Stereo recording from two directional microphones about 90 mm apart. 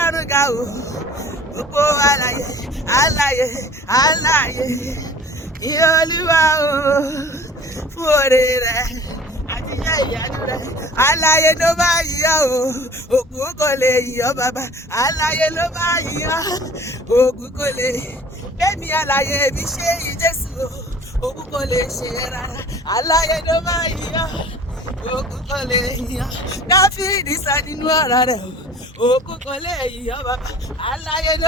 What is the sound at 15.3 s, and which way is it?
Speech, 20° left (ahead or behind).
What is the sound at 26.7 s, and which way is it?
Speech, 35° left (ahead or behind).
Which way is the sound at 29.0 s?
60° left (ahead or behind).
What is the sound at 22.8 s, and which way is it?
Speech, 40° left (ahead or behind).